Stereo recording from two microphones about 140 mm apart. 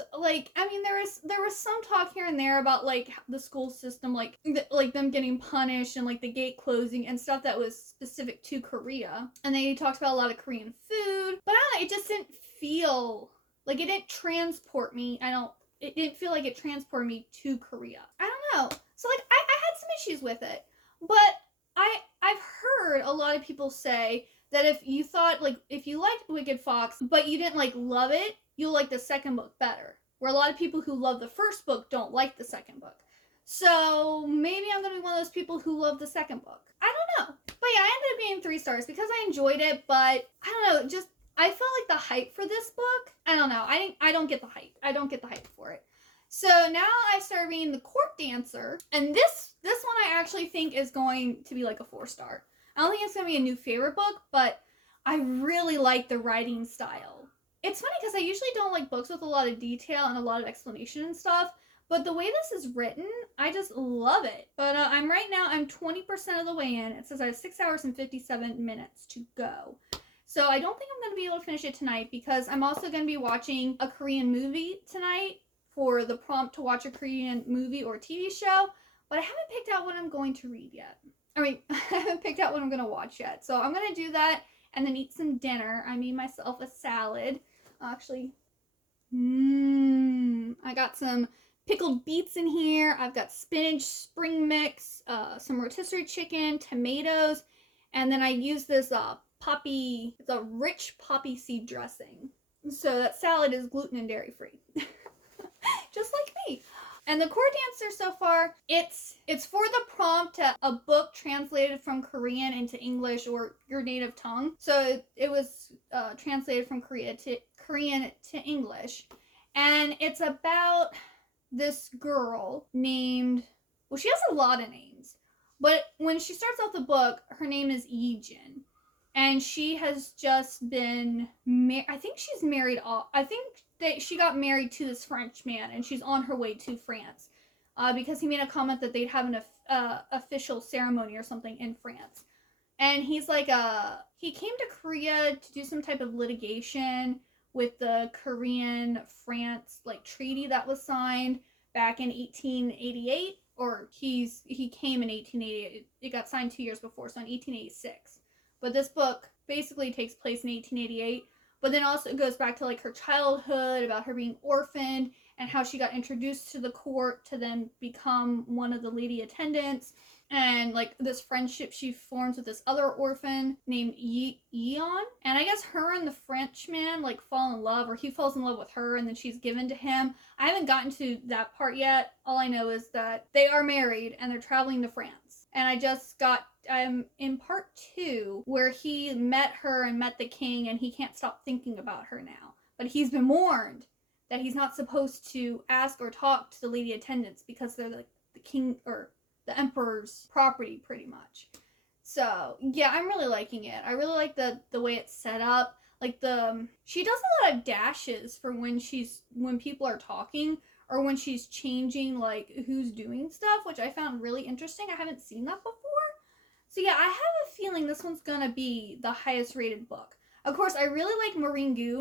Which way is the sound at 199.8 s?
50° right (ahead or behind).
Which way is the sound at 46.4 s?
45° right (ahead or behind).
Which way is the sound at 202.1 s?
50° right (ahead or behind).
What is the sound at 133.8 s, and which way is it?
A woman's voice, 45° right (ahead or behind).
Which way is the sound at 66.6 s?
50° right (ahead or behind).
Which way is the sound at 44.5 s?
50° right (ahead or behind).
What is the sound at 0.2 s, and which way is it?
Speech, 50° right (ahead or behind).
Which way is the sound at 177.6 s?
55° right (ahead or behind).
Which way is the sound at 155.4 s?
50° right (ahead or behind).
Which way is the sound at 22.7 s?
50° right (ahead or behind).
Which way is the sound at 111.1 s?
50° right (ahead or behind).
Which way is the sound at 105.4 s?
50° right (ahead or behind).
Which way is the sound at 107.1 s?
50° right (ahead or behind).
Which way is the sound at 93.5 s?
50° right (ahead or behind).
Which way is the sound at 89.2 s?
55° right (ahead or behind).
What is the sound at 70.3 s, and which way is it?
A woman's voice, 50° right (ahead or behind).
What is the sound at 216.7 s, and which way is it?
A woman's voice, 50° right (ahead or behind).